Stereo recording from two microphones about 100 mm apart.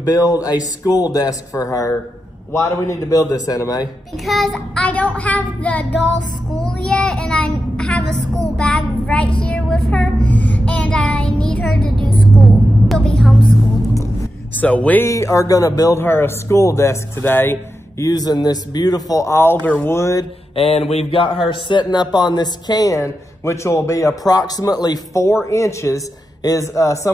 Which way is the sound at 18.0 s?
40° left (ahead or behind).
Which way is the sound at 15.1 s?
30° left (ahead or behind).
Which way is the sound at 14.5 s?
15° left (ahead or behind).